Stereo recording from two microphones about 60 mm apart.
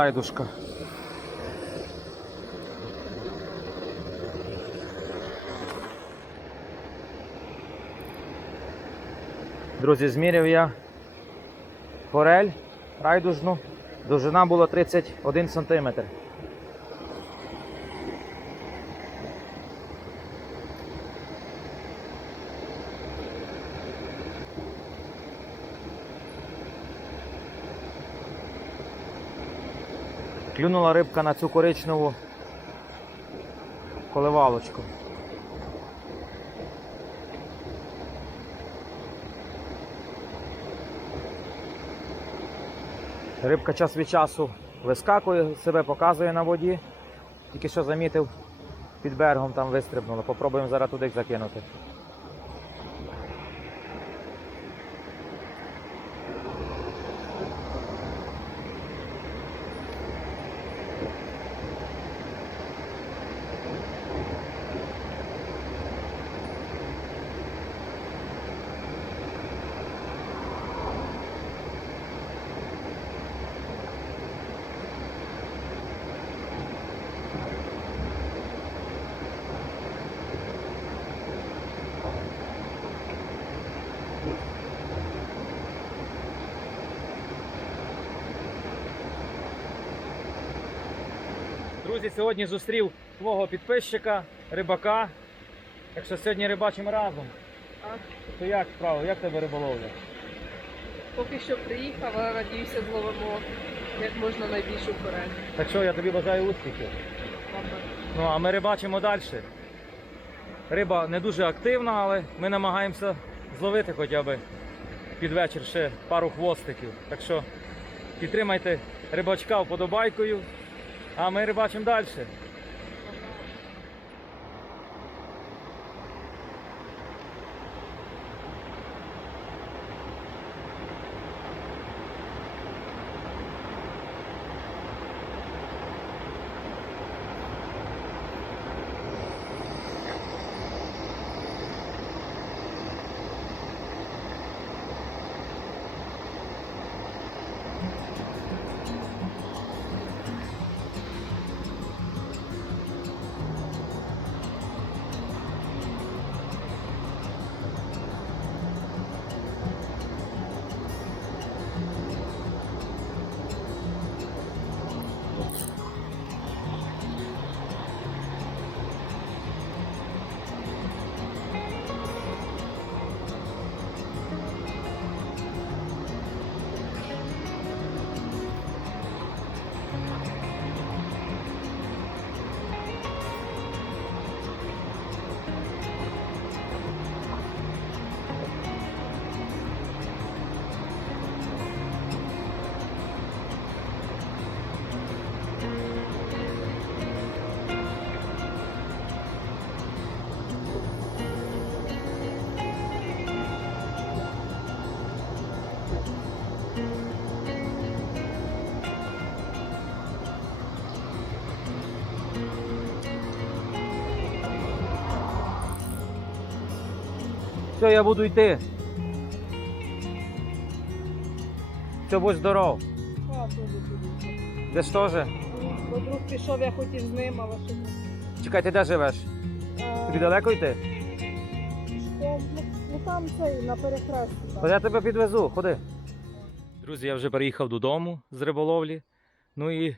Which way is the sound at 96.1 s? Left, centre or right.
Left.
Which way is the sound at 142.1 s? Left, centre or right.
Right.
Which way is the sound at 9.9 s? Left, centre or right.
Centre.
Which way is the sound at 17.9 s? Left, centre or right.
Right.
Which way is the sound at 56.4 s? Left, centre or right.
Right.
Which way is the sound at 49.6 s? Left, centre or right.
Right.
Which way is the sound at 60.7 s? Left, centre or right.
Right.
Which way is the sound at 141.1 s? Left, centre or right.
Right.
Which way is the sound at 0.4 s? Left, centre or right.
Right.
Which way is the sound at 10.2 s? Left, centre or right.
Centre.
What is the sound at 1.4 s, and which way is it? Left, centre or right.
Vehicle, right.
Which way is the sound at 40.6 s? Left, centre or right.
Right.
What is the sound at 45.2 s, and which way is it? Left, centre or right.
A man's voice, right.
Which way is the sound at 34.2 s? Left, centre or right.
Right.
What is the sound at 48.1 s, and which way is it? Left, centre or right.
Speech, centre.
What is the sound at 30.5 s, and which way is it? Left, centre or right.
A man's voice, right.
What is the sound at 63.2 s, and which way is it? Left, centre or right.
Vehicle, right.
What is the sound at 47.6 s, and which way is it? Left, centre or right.
Speech, centre.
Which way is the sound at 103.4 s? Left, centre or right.
Left.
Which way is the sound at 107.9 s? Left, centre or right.
Left.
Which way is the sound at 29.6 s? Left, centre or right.
Right.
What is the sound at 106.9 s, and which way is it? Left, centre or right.
Vehicle, left.